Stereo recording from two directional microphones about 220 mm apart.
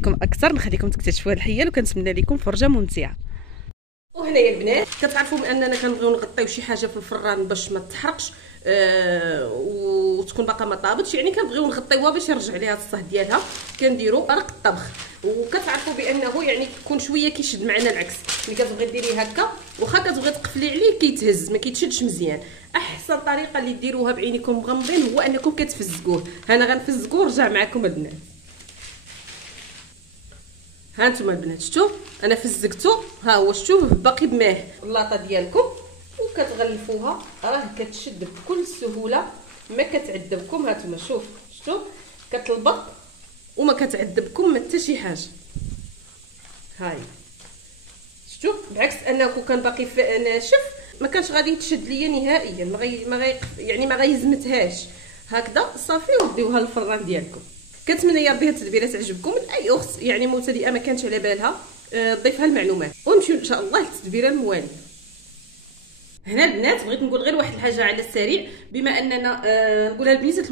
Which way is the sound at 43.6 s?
60° right (ahead or behind).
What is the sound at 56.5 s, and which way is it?
Speech, 30° right (ahead or behind).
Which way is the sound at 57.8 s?
45° right (ahead or behind).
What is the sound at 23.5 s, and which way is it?
A woman's voice, 55° right (ahead or behind).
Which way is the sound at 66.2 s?
60° right (ahead or behind).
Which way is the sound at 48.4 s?
50° right (ahead or behind).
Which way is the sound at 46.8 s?
55° right (ahead or behind).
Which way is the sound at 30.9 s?
55° right (ahead or behind).